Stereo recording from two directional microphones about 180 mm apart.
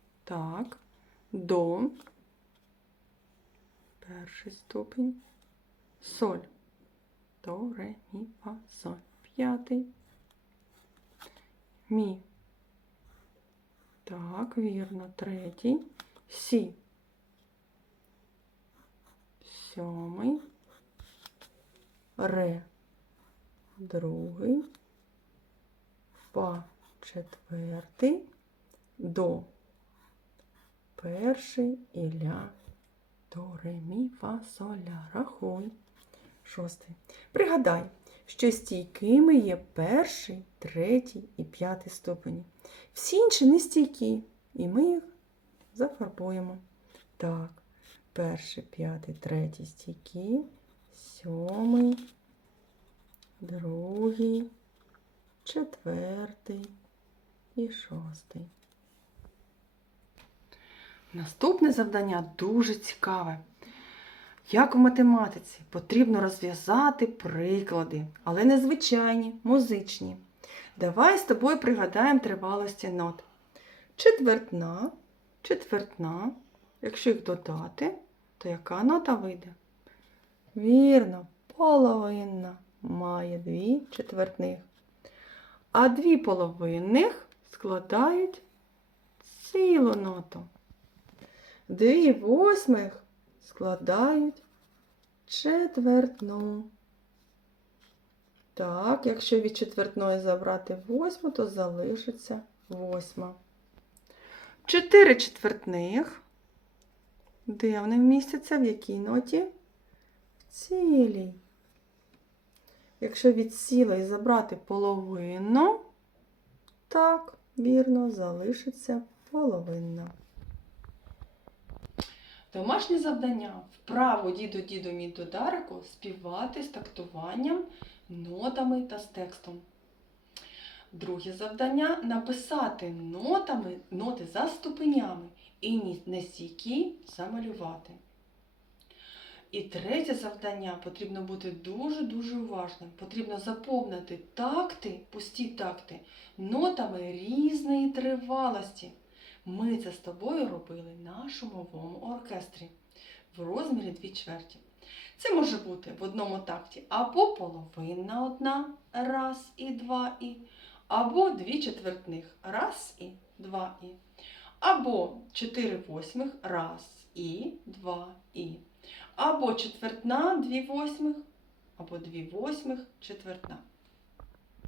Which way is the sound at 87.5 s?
10° right (ahead or behind).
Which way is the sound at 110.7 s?
40° right (ahead or behind).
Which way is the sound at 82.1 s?
35° right (ahead or behind).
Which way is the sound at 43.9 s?
55° right (ahead or behind).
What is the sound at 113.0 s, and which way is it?
Speech, 40° right (ahead or behind).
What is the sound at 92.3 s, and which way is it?
Speech, 45° right (ahead or behind).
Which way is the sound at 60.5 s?
5° right (ahead or behind).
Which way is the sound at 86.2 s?
10° right (ahead or behind).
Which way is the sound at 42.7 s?
70° right (ahead or behind).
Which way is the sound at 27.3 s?
50° right (ahead or behind).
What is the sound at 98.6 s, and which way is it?
Speech, 30° right (ahead or behind).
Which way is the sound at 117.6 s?
40° right (ahead or behind).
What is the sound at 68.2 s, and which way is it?
Speech, 35° right (ahead or behind).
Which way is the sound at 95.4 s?
35° right (ahead or behind).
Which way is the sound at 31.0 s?
45° right (ahead or behind).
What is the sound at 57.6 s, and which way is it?
Speech, 50° right (ahead or behind).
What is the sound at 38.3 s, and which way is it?
Speech, 75° right (ahead or behind).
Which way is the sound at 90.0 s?
10° right (ahead or behind).